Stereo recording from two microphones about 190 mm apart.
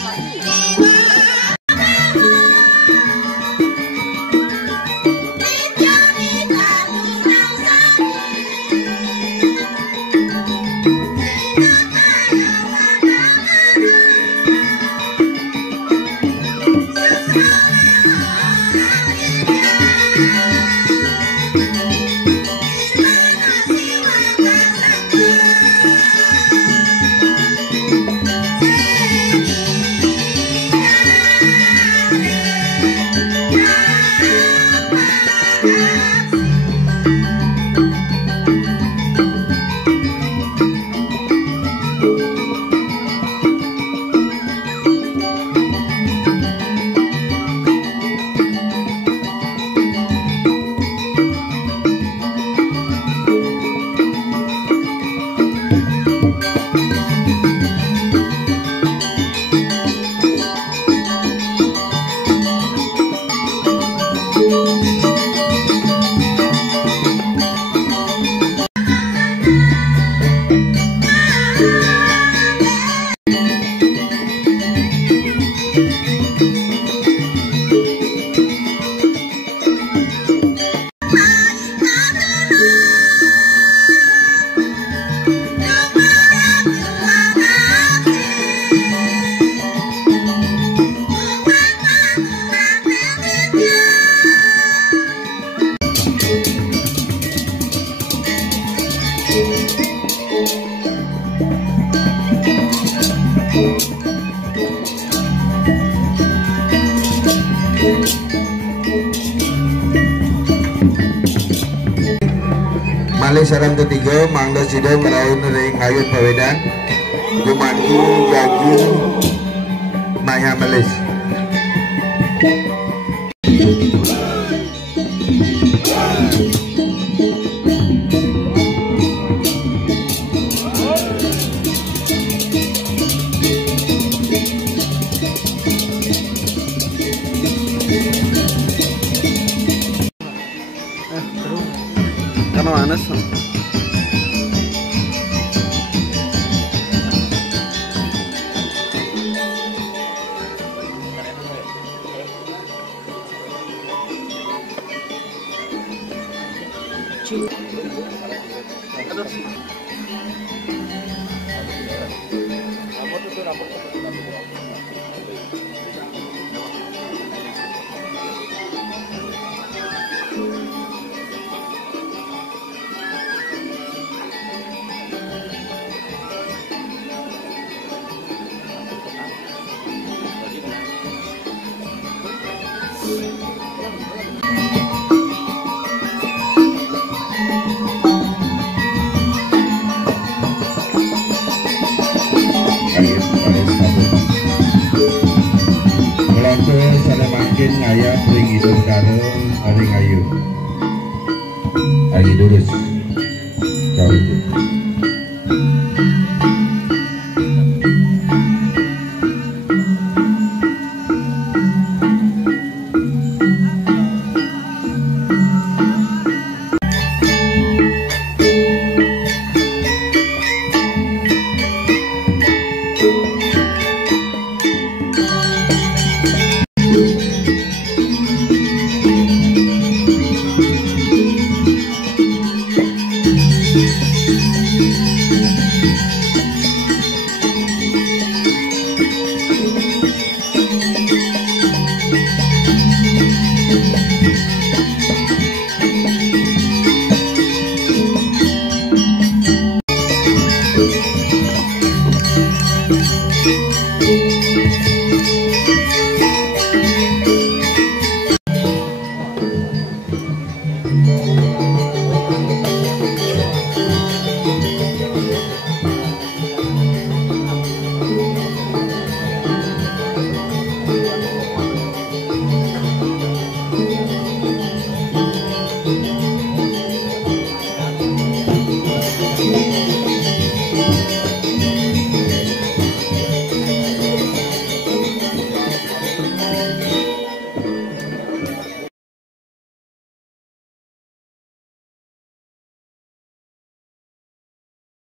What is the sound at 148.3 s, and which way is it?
Music, 35° left (ahead or behind).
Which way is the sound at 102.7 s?
60° left (ahead or behind).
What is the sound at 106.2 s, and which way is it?
Music, 50° left (ahead or behind).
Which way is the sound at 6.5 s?
25° right (ahead or behind).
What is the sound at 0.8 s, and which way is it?
Music, 30° right (ahead or behind).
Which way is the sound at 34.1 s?
40° right (ahead or behind).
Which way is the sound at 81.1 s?
60° left (ahead or behind).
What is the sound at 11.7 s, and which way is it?
Music, 40° right (ahead or behind).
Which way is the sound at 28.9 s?
40° right (ahead or behind).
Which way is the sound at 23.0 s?
35° right (ahead or behind).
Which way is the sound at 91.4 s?
55° left (ahead or behind).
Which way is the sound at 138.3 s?
55° left (ahead or behind).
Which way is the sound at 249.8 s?
50° left (ahead or behind).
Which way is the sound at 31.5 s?
40° right (ahead or behind).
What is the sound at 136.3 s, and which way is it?
Music, 55° left (ahead or behind).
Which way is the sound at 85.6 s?
60° left (ahead or behind).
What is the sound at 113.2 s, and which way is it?
Music, centre (ahead or behind).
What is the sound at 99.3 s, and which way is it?
Music, 55° left (ahead or behind).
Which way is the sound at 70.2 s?
60° left (ahead or behind).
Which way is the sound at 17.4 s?
35° right (ahead or behind).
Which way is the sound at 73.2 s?
55° left (ahead or behind).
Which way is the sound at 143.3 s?
45° left (ahead or behind).